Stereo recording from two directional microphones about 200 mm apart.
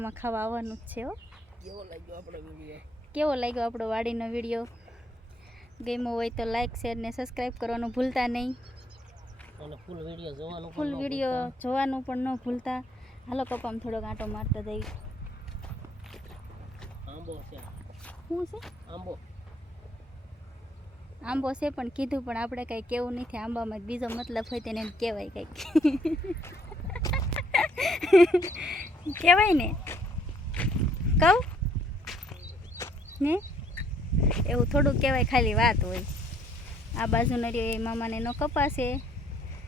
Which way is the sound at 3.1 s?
5° right (ahead or behind).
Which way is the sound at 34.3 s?
Centre (ahead or behind).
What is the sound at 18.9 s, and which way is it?
Speech, 20° right (ahead or behind).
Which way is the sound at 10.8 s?
5° left (ahead or behind).